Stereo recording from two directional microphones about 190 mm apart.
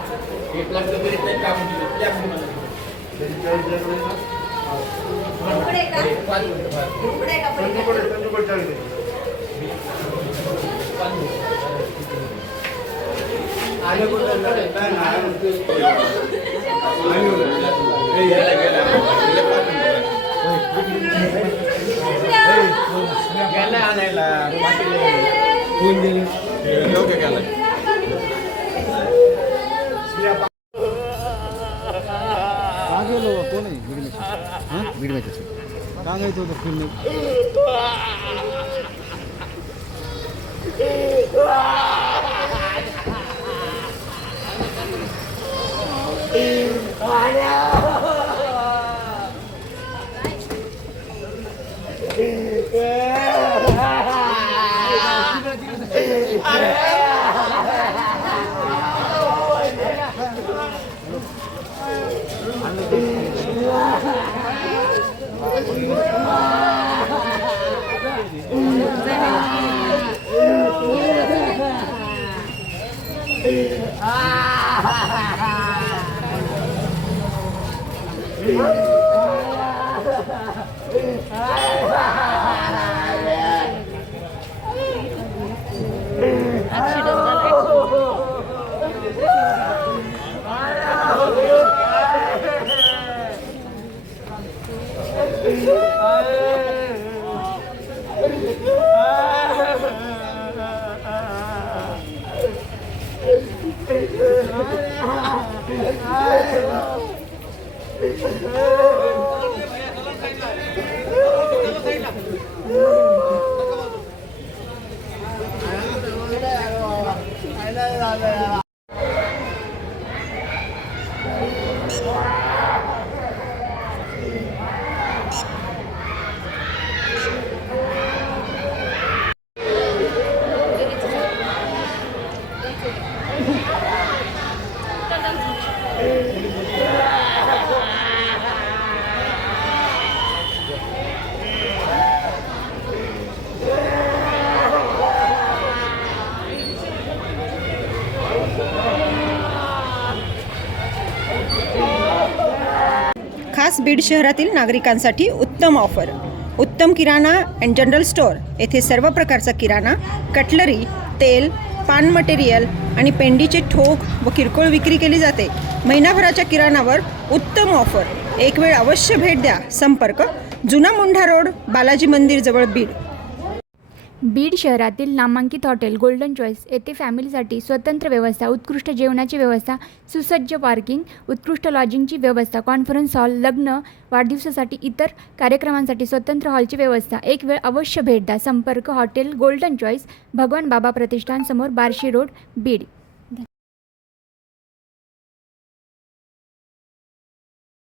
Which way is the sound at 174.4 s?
55° right (ahead or behind).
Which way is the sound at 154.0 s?
45° right (ahead or behind).